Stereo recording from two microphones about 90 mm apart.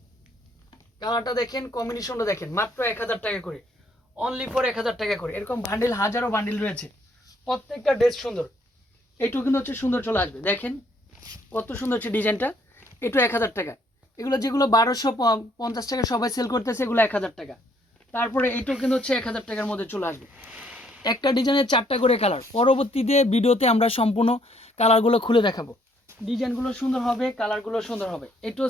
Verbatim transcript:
কালারটা দেখেন, কম্বিনেশনটা দেখেন, মাত্র এক হাজার টাকা করে, অনলি ফর এক হাজার টাকা করে। এরকম বান্ডিল হাজারো বান্ডিল রয়েছে, প্রত্যেকটা ড্রেস সুন্দর। এইটুকু কিন্তু হচ্ছে সুন্দর চলে আসবে, দেখেন কত সুন্দর হচ্ছে ডিজাইনটা। এটু এক হাজার টাকা। এগুলো যেগুলো বারোশো পঞ্চাশ টাকা সবাই সেল করতেছে, এগুলো এক হাজার টাকা। তারপরে এইটু কিন্তু হচ্ছে এক হাজার টাকার মধ্যে চলে আসবে। একটা ডিজাইনের চারটা করে কালার, পরবর্তীতে ভিডিওতে আমরা সম্পূর্ণ কালারগুলো খুলে দেখাবো। ডিজাইনগুলো সুন্দর হবে, কালারগুলো সুন্দর হবে। এটু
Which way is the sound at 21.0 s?
50° left (ahead or behind).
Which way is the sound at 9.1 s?
25° left (ahead or behind).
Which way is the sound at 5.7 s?
30° left (ahead or behind).